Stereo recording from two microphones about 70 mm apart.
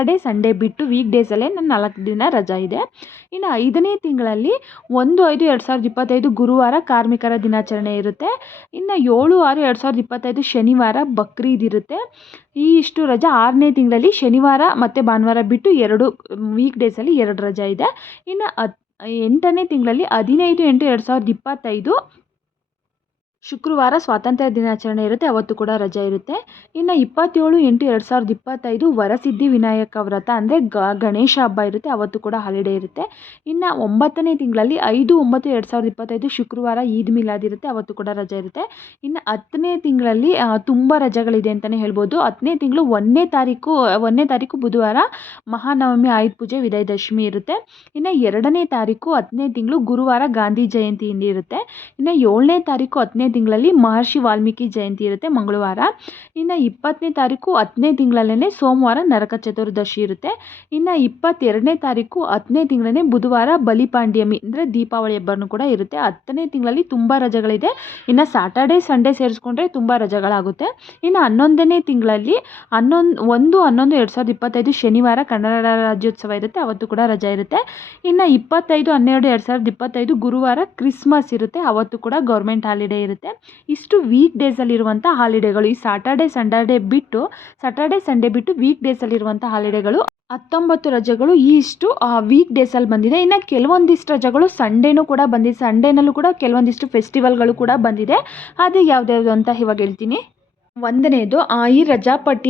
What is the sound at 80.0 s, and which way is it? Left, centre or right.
A woman's voice, left.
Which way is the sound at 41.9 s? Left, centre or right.
Left.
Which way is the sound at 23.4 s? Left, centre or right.
Left.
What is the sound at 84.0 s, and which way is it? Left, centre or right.
A woman's voice, left.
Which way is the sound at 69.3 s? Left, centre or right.
Centre.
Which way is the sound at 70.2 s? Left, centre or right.
Left.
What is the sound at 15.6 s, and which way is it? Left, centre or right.
A woman's voice, left.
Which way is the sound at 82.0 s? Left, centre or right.
Left.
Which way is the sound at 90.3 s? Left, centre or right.
Left.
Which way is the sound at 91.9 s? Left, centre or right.
Left.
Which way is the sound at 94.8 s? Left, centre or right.
Left.